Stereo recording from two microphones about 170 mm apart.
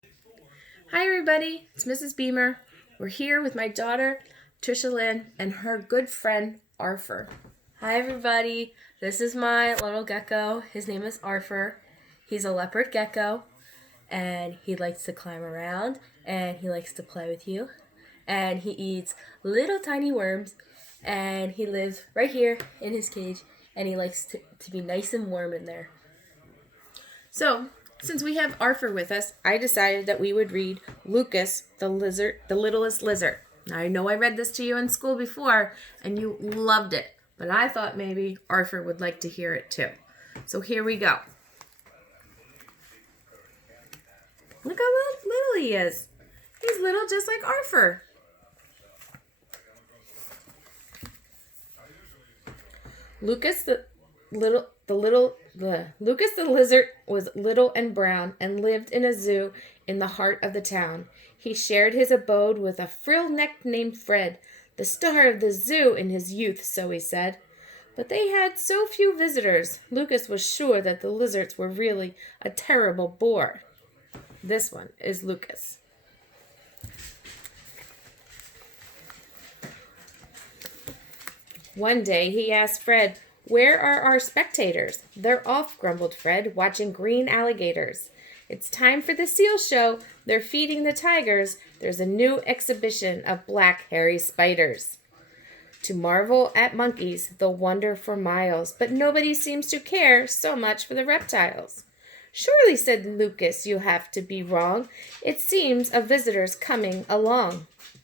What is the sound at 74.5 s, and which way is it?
Speech, 35° left (ahead or behind).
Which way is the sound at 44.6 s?
10° left (ahead or behind).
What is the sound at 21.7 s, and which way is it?
Speech, 5° right (ahead or behind).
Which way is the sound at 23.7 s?
30° left (ahead or behind).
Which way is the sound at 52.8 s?
35° left (ahead or behind).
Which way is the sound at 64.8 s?
40° left (ahead or behind).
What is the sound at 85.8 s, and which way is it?
A woman's voice, 45° left (ahead or behind).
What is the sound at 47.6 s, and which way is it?
Speech, 25° left (ahead or behind).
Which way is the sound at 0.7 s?
5° left (ahead or behind).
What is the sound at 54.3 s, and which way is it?
Speech, 40° left (ahead or behind).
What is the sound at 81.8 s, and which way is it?
A woman's voice, 45° left (ahead or behind).